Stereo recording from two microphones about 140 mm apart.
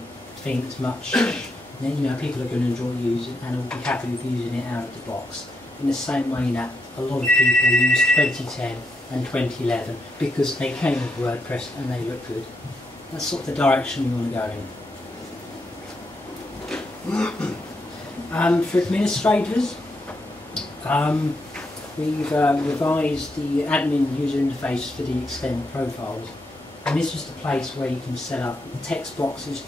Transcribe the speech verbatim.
think much. You know, people are going to enjoy using and will be happy with using it out of the box. In the same way that a lot of people use twenty ten and twenty eleven because they came with WordPress and they look good. That's sort of the direction we want to go in. um, for administrators, um, we've uh, revised the admin user interface for the extended profiles, and this is the place where you can set up text boxes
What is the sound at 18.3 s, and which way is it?
Speech, 10° left (ahead or behind).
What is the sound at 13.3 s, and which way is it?
Speech, 10° left (ahead or behind).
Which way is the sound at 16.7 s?
10° left (ahead or behind).